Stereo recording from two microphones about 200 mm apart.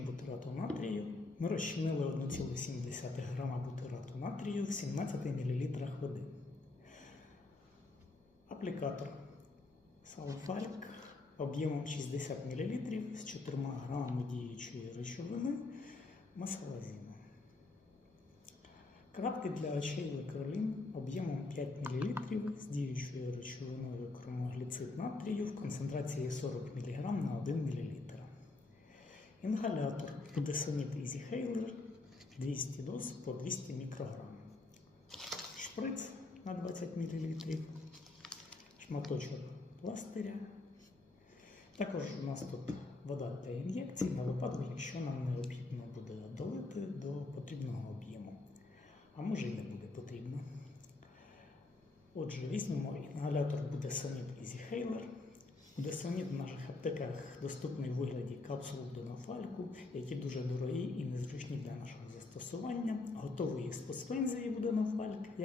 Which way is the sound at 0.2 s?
40° left (ahead or behind).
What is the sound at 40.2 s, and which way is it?
Speech, 40° left (ahead or behind).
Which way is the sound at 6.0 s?
40° left (ahead or behind).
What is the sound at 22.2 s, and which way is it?
Speech, 45° left (ahead or behind).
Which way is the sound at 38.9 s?
30° left (ahead or behind).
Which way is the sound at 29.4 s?
40° left (ahead or behind).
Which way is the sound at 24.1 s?
45° left (ahead or behind).